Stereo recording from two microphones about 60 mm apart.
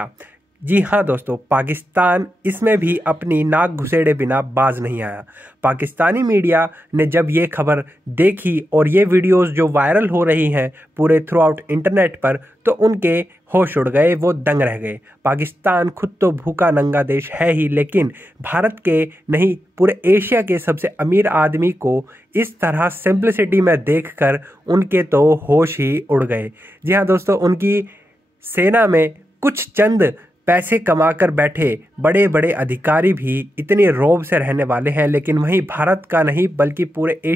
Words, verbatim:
जी हाँ दोस्तों, पाकिस्तान इसमें भी अपनी नाक घुसेड़े बिना बाज नहीं आया। पाकिस्तानी मीडिया ने जब ये खबर देखी और ये वीडियोस जो वायरल हो रही हैं पूरे थ्रू आउट इंटरनेट पर, तो उनके होश उड़ गए, वो दंग रह गए। पाकिस्तान खुद तो भूखा नंगा देश है ही, लेकिन भारत के नहीं पूरे एशिया के सबसे अमीर आदमी को इस तरह सिंप्लिसिटी में देखकर उनके तो होश ही उड़ गए। जी हाँ दोस्तों, उनकी सेना में कुछ चंद पैसे कमाकर बैठे बड़े बड़े अधिकारी भी इतने रौब से रहने वाले हैं, लेकिन वहीं भारत का नहीं बल्कि पूरे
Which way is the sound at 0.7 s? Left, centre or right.
Right.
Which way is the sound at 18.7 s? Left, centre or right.
Right.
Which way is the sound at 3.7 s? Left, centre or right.
Right.